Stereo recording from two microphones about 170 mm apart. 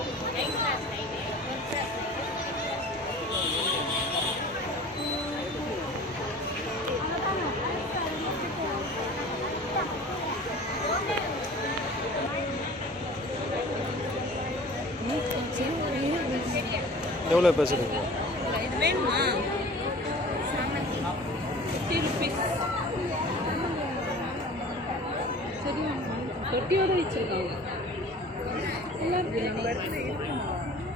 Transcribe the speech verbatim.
எவ்வளோ பேசுறீங்க? இது வேணுமா? Fifty rupees. சரி, தொட்டியோட வச்சிருக்காங்க.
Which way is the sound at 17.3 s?
Centre (ahead or behind).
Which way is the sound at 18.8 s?
80° right.